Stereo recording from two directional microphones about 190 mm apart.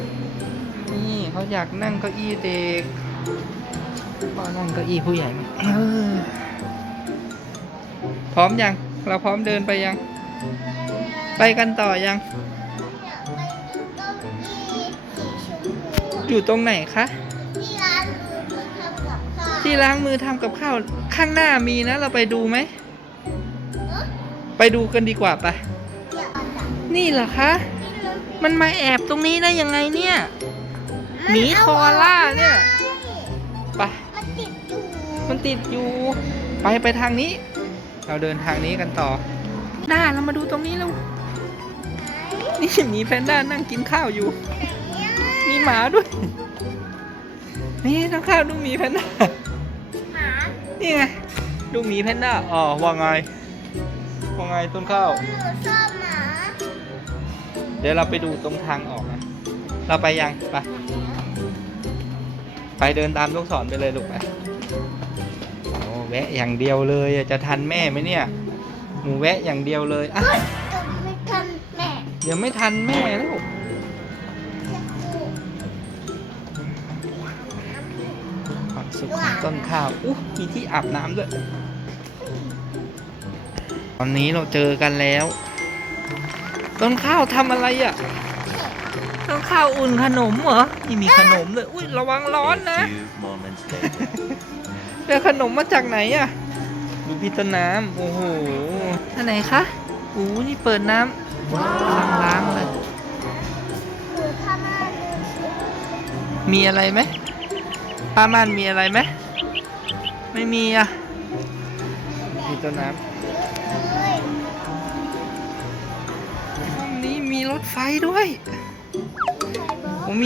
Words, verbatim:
นี่เขาอยากนั่งเก้าอี้เด็กพ่อนั่งเก้าอี้ผู้ใหญ่ไหมพร้อมยังเราพร้อมเดินไปยังไปกันต่อยังอยู่ตรงไหนคะที่ล้างมือทำกับข้าวข้างหน้ามีนะเราไปดูไหมไปดูกันดีกว่าปะนี่เหรอคะมันมาแอบตรงนี้ได้ยังไงเนี่ยหมีคอล่าเนี่ยไปมันติดอยู่ไปไปทางนี้เราเดินทางนี้กันต่อด้าเรามาดูตรงนี้แล้วนี่หมีแพนด้านั่งกินข้าวอยู่มีหมาด้วยนี่น้องข้าวดูหมีแพนด้าหมานี่ไงดูหมีแพนด้าอ๋อว่าไงว่าไงต้นข้าวหนูชอบหมาเดี๋ยวเราไปดูตรงทางออกนะเราไปยังไปไปเดินตามลูกศรไปเลยลูกไปโอ้แวะอย่างเดียวเลยจะทันแม่ไหมเนี่ยหนูแวะอย่างเดียวเลยอ่ะไม่ทันแม่เดี๋ยวไม่ทันแม่แล้วความสุขของต้นข้าวอุ๊ยมีที่อาบน้ำด้วยตอนนี้เราเจอกันแล้วต้นข้าวทำอะไรอ่ะต้นข้าวอุ่นขนมเหรอนี่มีขนมเลยอุ้ยระวังร้อนนะเดี๋ยวขนมมาจากไหนอ่ะดูพี่ต้นน้ำโอ้โหอันไหนคะโอ้นี่เปิดน้ำล้างๆเลยมีอะไรไหมป้ามันมีอะไรไหมไม่มีอ่ะพี่ต้นน้ำนี่มีรถไฟด้วย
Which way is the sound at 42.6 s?
5° left (ahead or behind).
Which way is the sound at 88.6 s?
Centre (ahead or behind).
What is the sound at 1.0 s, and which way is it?
Speech, 10° left (ahead or behind).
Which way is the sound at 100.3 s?
10° left (ahead or behind).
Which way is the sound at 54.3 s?
Centre (ahead or behind).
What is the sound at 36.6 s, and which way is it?
Speech, centre (ahead or behind).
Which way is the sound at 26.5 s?
5° left (ahead or behind).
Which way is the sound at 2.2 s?
5° right (ahead or behind).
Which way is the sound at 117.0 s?
5° left (ahead or behind).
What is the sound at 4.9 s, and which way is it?
Speech, 30° left (ahead or behind).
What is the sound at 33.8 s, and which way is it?
Music, 5° left (ahead or behind).